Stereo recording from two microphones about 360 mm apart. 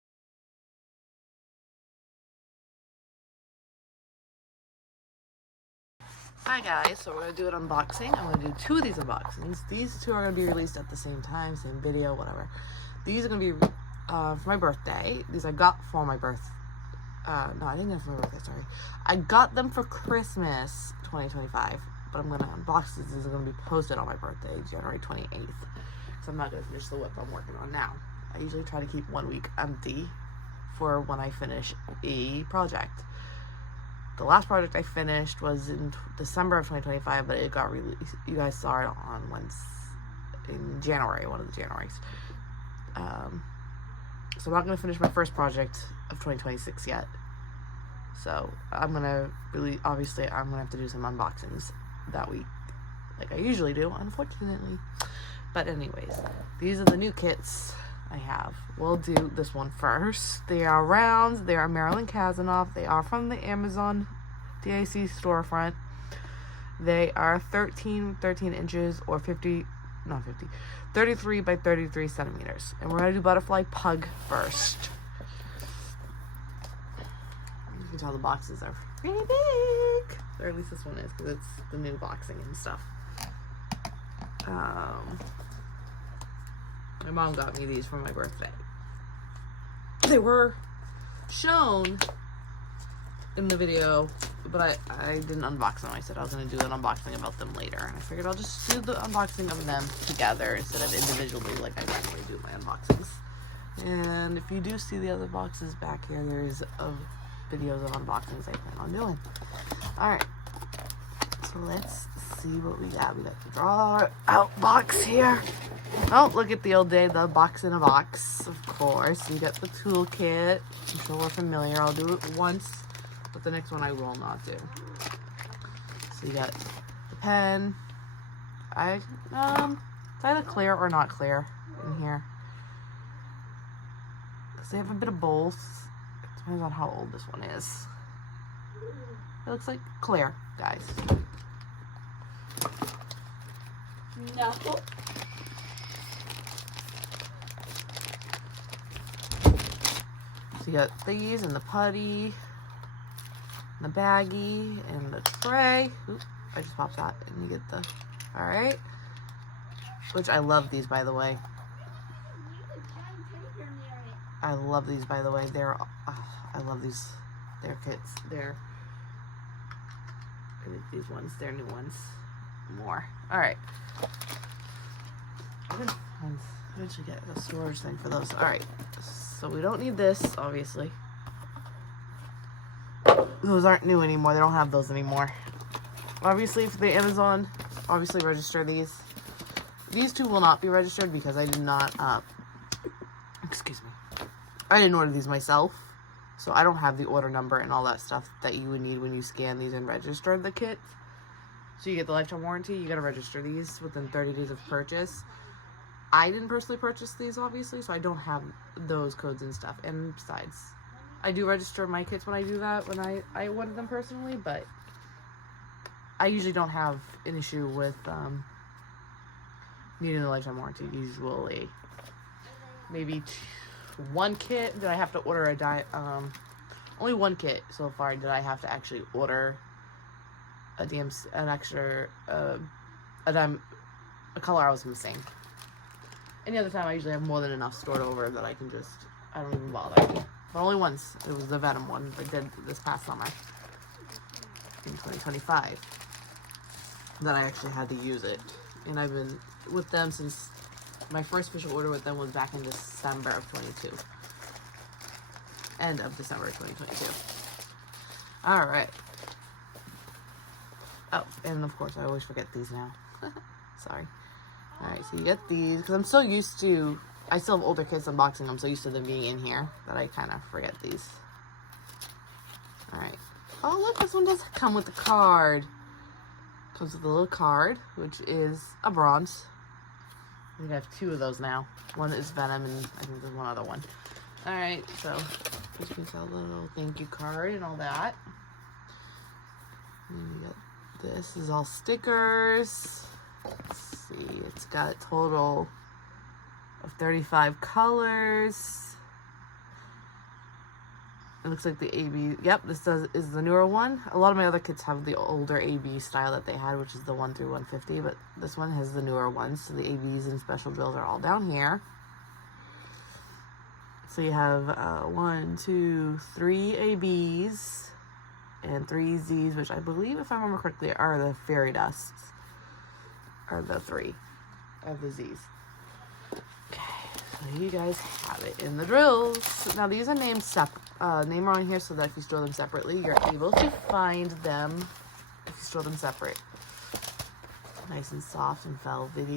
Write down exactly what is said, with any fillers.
Hi guys, so we're going to do an unboxing. I'm going to do two of these unboxings. These two are going to be released at the same time, same video, whatever. These are going to be uh, for my birthday. These I got for my birth. Uh, no, I didn't get them for my birthday, sorry. I got them for Christmas twenty twenty-five, but I'm going to unbox these. These are going to be posted on my birthday, January twenty-eighth. So I'm not going to finish the whip I'm working on now. I usually try to keep one week empty for when I finish a project. The last project I finished was in December of twenty twenty-five, but it got released. You guys saw it on Wednesday, in January, one of the Januaries. Um, so I'm not going to finish my first project of twenty twenty-six yet. So I'm going to really, obviously, I'm going to have to do some unboxings that week, like I usually do, unfortunately. But anyways, these are the new kits I have. We'll do this one first. They are rounds. They are Marilyn Kazanoff. They are from the Amazon D A C storefront. They are thirteen, thirteen inches or fifty, not fifty, thirty-three by thirty-three centimeters. And we're going to do Butterfly Pug first. You can tell the boxes are pretty big. Or at least this one is, because it's the new boxing and stuff. Um... My mom got me these for my birthday. They were shown in the video, but I, I didn't unbox them. I said I was going to do an unboxing about them later. And I figured I'll just do the unboxing of them together instead of individually like I normally do my unboxings. And if you do see the other boxes back here, there's of videos of unboxings I plan on doing. Alright. So let's see what we got. We got the draw out box here. Oh, look at the old day, the box in a box, of course. You get the toolkit. I'm sure we're familiar. I'll do it once, but the next one I will not do. So you got the pen. I, um, it's either clear or not clear in here. Because they have a bit of both. It depends on how old this one is. It looks like clear, guys. No. So you got these and the putty, and the baggie, and the tray. Oops, I just popped that. And you get the, alright. Which I love these, by the way. I love these, by the way. They're, uh, I love these. They're kits. They're, I like these ones. They're new ones. More. Alright. I eventually get a storage thing for those. Alright. So we don't need this, obviously. Those aren't new anymore. They don't have those anymore. Obviously, for the Amazon, obviously register these. These two will not be registered because I did not, uh, excuse me, I didn't order these myself. So I don't have the order number and all that stuff that you would need when you scan these and register the kit. So you get the lifetime warranty. You got to register these within thirty days of purchase. I didn't personally purchase these, obviously, so I don't have those codes and stuff. And besides, I do register my kits when I do that, when I, I order them personally, but I usually don't have an issue with um, needing a lifetime warranty, usually. Maybe two, one kit that I have to order a di um, only one kit so far did I have to actually order a D M C, an extra, uh, a, dim a color I was missing. Any other time I usually have more than enough stored over that I can just, I don't even bother. But only once, it was the Venom one I did this past summer, in twenty twenty-five, that I actually had to use it. And I've been with them since, my first official order with them was back in December of twenty-two. End of December of twenty twenty-two. Alright. Oh, and of course I always forget these now. Sorry. Alright, so you get these, because I'm so used to, I still have older kids unboxing them, so used to them being in here, that I kind of forget these. Alright. Oh look, this one does come with a card. Comes with a little card, which is a bronze. We have two of those now. One is Venom, and I think there's one other one. Alright, so, you can tell the little thank you card and all that. And you got, this is all stickers. Let's see, it's got a total of thirty-five colors. It looks like the A B, yep, this does is the newer one. A lot of my other kits have the older A B style that they had, which is the one through one fifty, but this one has the newer ones, so the A Bs and special drills are all down here. So you have uh, one, two, three A Bs, and three Zs, which I believe, if I remember correctly, are the fairy dusts. Are the three of the Zs. Okay, so you guys have it in the drills. Now these are named sep uh, name on here so that if you store them separately, you're able to find them if you store them separate. Nice and soft and velvety.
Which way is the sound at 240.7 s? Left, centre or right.
Centre.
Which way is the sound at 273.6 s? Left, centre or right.
Centre.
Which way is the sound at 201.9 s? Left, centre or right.
Centre.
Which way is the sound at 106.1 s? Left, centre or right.
Left.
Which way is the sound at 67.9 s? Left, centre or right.
Centre.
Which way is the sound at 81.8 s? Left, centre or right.
Centre.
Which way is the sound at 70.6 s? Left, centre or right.
Centre.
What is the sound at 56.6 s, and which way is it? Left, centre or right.
Speech, centre.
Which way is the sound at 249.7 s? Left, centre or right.
Centre.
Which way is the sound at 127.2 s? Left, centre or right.
Centre.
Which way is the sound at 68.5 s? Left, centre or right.
Centre.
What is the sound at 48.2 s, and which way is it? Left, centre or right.
Speech, centre.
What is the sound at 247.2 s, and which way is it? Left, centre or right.
Speech, centre.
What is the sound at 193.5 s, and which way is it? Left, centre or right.
Music, centre.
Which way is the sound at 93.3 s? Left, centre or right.
Centre.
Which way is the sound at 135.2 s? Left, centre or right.
Left.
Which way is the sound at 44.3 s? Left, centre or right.
Centre.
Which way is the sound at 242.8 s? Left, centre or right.
Centre.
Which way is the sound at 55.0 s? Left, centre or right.
Centre.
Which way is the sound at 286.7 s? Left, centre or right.
Centre.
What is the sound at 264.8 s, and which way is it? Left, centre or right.
Speech, centre.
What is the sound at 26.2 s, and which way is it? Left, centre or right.
Speech, centre.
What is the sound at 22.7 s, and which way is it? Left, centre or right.
Speech, centre.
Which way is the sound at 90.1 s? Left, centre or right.
Centre.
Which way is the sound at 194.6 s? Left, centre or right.
Centre.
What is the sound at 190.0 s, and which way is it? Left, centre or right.
Speech, centre.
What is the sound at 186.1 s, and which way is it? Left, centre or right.
Speech, centre.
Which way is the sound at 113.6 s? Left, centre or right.
Centre.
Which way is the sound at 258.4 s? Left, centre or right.
Centre.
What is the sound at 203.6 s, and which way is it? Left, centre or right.
A woman's voice, centre.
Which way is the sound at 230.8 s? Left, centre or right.
Centre.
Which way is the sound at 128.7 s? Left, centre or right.
Centre.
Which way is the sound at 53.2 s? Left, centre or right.
Centre.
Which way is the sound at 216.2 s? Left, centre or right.
Centre.